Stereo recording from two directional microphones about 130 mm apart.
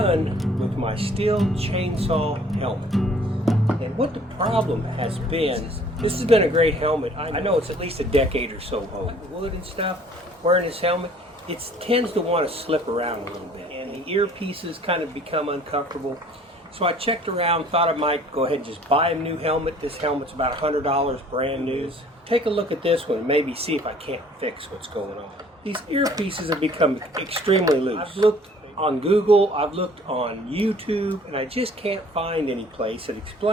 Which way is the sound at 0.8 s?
45° right (ahead or behind).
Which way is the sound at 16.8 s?
45° right (ahead or behind).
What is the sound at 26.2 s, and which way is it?
Speech, 45° right (ahead or behind).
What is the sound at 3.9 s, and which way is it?
Speech, 45° right (ahead or behind).